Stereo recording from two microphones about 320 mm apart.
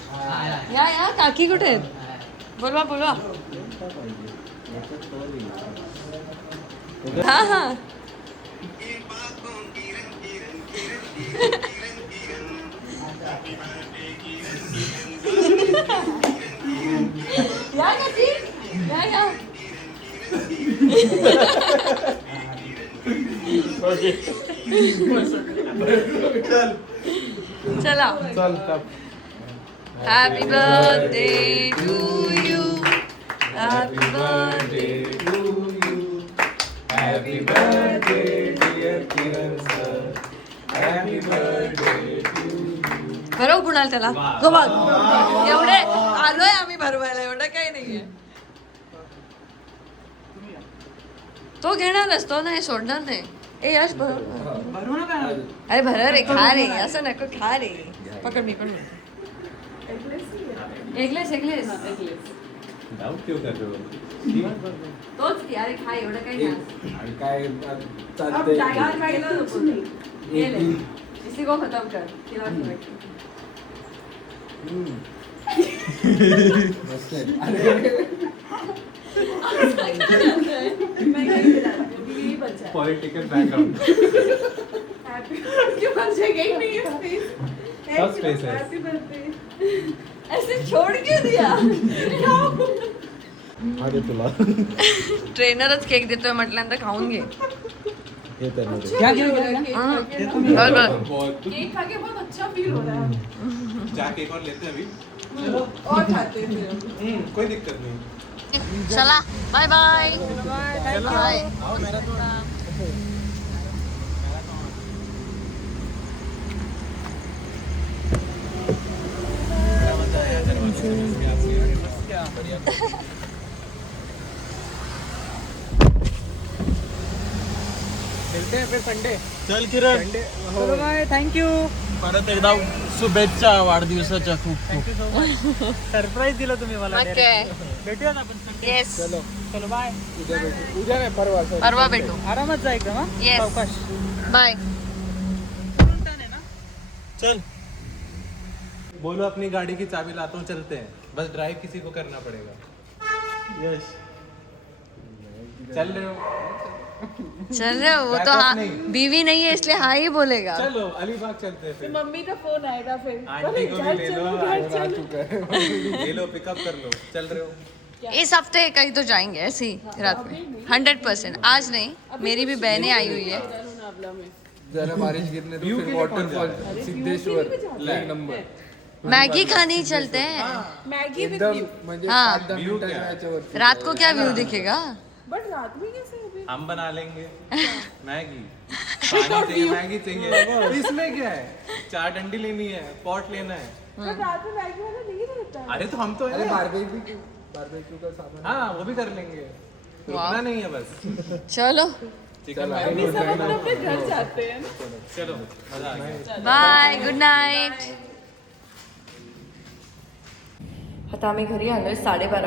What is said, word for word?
या या काकी कुठे आहेत? बोलवा बोलवा. हा हा या काकी या या. चला happy birthday to you. Happy birthday to you. Happy birthday dear Kiran sir. Happy birthday to you. भरव Kunal त्याला. गो बघ एवढे आलोय आम्ही भरवायला, एवढं काही नाहीये. तो घेणारच, तो नाही सोडणार नाही. ए यश भर. अरे भर रे, खा रे, असं नको खा रे. पकड मी पण एकलेस एकलेस डाऊट क्यों करते हो? तोच की अरे खा, एवढं काही नाही. आणि काय चालते इसी को खत्म कर. पॉलिटिकल बैकग्राउंड क्यों बच्चे गई नहीं है स्पेस. सब स्पेस है. हैप्पी बर्थडे ऐसे छोड़ के दिया. अरे तुला ट्रेनरच केक देतोय म्हटल्यानंतर खाऊन घे. ये तर क्या क्या केक खा के बहुत अच्छा फील हो रहा है. जाके एक और लेते हैं अभी और खाते हैं. कोई दिक्कत नहीं. चला बाय बाय बाय. मिलते हैं फिर संडे. चल किरण. चलो बाय. Thank you. परत एकदा शुभेच्छा वाढदिवसाच्या. खूप खूप सरप्राईज दिलं तुम्ही मला. भेटूया आपण. येस चलो चलो बाय. उद्या भेटू. उद्या नाही परवा. परवा भेटू. आरामात जा एकदम. हा सावकाश. बाय. चल बोलो अपनी गाड़ी की चाबी लाता हूँ, चलते हैं. बस ड्राइव किसी को करना पड़ेगा. यस चल रहे हो. चल रहे हो. वो तो हाँ बीवी नहीं है इसलिए हाँ ही बोलेगा. चलो अलीबाग चलते हैं. फिर मम्मी का फोन आएगा. फिर आंटी को भी ले लो. ले लो पिकअप कर लो. चल रहे हो. इस हफ्ते कहीं तो जाएंगे ऐसे ही रात में. Hundred percent. आज नहीं, मेरी भी बहनें आई हुई है. जरा बारिश गिरने तो फिर वाटरफॉल सिद्धेश्वर एक नंबर. मैगी खाने चलते हैं. मैगी हाँ रात को क्या व्यू दिखेगा. बट रात में कैसे हम बना लेंगे मैगी. पानी चाहिए, मैगी चाहिए. इसमें क्या है, चार डंडी लेनी है, पॉट लेना है. रात में मैगी वाला नहीं रहता. अरे तो हम तो अरे बारबेक्यू बारबेक्यू का सामान. हाँ वो भी कर लेंगे. रुकना नहीं है बस. चलो चिकन अपने घर जाते हैं. चलो बाय. Good night. आता आम्ही घरी आलोय साडेबारा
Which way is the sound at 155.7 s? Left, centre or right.
Centre.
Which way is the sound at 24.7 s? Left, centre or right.
Centre.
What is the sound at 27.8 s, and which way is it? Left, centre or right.
Music, centre.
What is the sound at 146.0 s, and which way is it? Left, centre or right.
Vehicle, left.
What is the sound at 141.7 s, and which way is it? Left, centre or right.
A woman's voice, centre.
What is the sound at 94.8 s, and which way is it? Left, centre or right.
A woman's voice, centre.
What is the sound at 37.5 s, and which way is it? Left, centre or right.
Music, centre.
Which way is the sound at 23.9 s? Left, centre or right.
Centre.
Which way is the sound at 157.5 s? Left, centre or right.
Centre.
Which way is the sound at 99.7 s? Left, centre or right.
Centre.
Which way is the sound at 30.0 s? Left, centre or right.
Centre.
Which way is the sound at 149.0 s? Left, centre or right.
Centre.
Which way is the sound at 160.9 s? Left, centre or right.
Centre.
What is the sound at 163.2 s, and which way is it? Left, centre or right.
A woman's voice, centre.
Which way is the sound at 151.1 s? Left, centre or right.
Centre.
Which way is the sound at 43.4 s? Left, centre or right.
Centre.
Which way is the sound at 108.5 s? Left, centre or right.
Centre.